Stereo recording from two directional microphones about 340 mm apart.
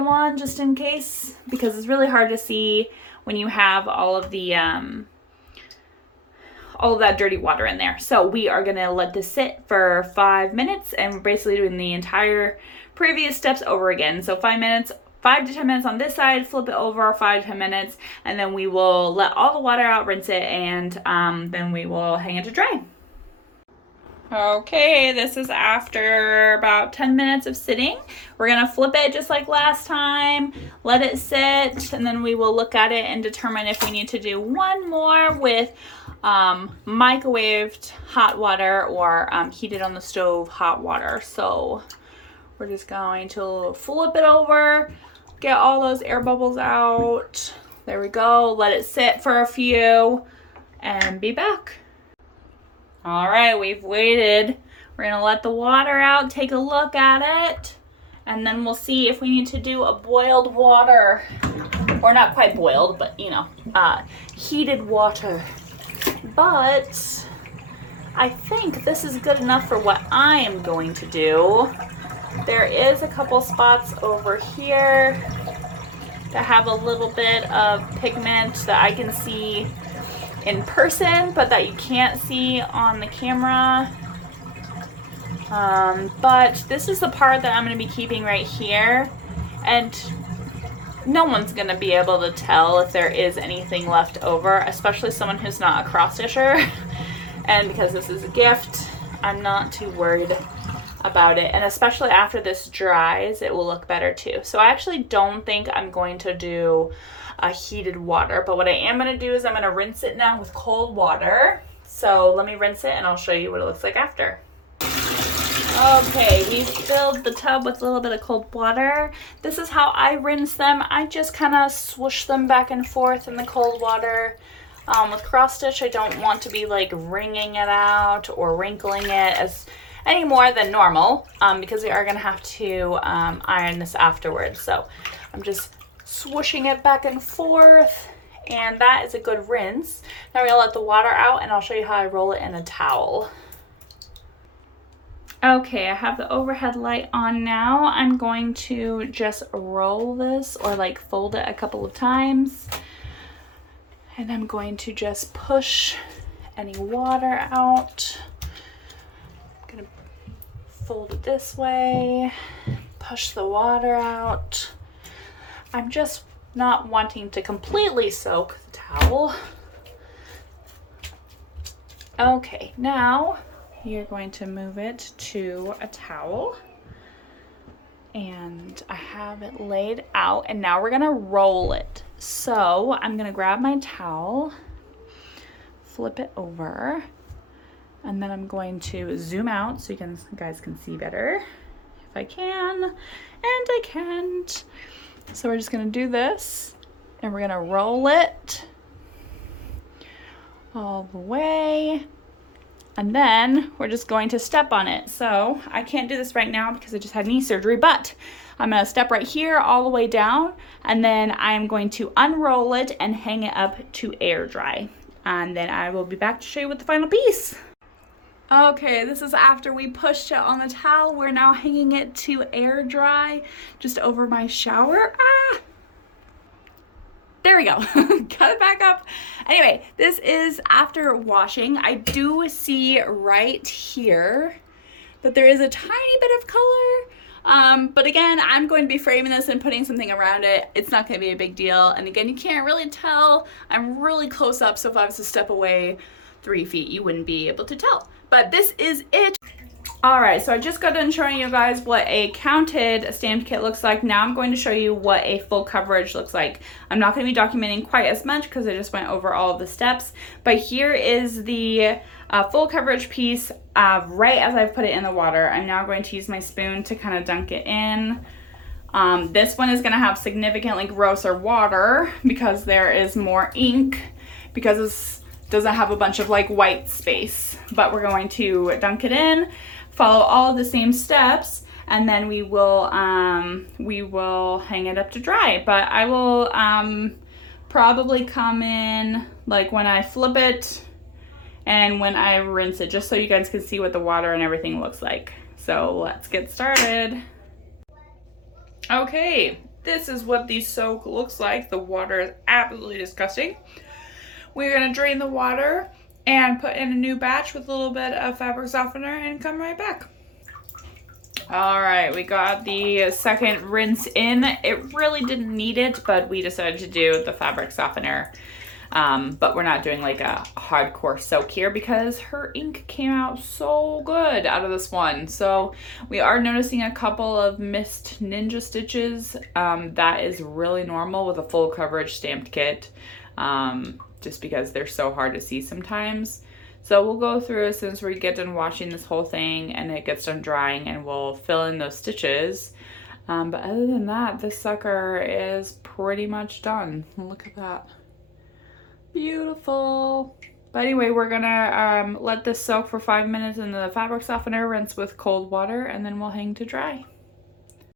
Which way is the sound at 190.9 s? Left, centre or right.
Centre.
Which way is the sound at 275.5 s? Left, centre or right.
Centre.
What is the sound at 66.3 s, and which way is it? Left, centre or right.
Speech, centre.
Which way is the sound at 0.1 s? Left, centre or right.
Centre.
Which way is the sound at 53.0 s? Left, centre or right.
Centre.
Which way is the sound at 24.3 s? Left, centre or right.
Centre.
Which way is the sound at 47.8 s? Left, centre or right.
Centre.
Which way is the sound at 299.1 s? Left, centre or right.
Centre.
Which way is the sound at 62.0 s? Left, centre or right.
Right.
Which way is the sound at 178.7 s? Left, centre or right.
Centre.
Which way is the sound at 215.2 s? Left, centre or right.
Centre.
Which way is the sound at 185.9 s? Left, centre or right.
Centre.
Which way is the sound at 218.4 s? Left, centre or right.
Left.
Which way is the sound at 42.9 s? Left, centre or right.
Centre.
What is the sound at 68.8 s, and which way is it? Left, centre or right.
Speech, centre.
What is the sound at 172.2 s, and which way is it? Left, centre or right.
A woman's voice, centre.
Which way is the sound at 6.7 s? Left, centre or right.
Centre.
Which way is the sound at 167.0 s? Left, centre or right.
Centre.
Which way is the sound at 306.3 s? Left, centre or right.
Centre.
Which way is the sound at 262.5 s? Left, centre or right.
Centre.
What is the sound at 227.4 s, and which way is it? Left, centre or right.
A woman's voice, left.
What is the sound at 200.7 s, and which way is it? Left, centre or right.
Speech, centre.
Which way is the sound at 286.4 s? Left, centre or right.
Centre.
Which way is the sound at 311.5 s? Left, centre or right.
Centre.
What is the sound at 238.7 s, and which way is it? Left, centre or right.
A woman's voice, left.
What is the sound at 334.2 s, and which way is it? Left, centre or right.
Speech, centre.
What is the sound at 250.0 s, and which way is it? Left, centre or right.
A woman's voice, centre.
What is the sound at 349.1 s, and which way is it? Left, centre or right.
Speech, centre.